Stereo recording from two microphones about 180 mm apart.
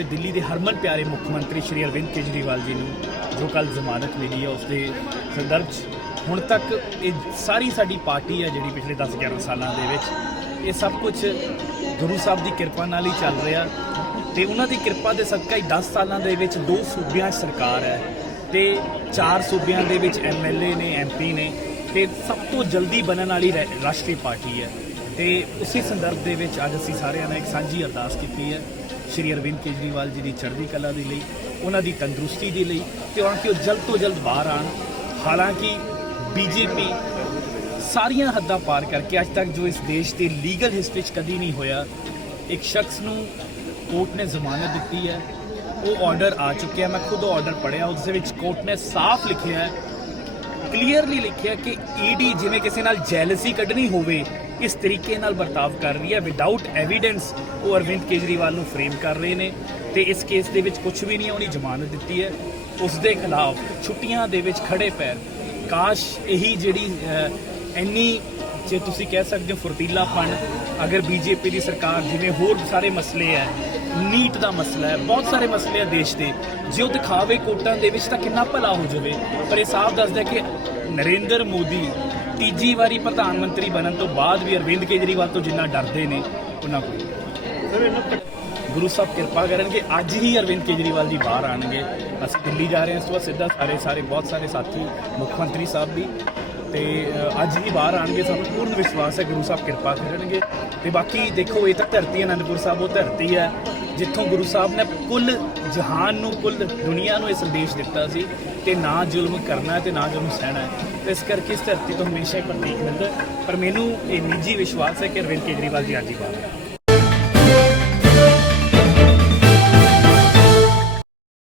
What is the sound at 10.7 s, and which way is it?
A man's voice, 15° right (ahead or behind).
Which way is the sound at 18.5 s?
20° right (ahead or behind).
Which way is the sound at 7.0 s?
20° right (ahead or behind).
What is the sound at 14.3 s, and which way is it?
A man's voice, 15° right (ahead or behind).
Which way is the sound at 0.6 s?
20° right (ahead or behind).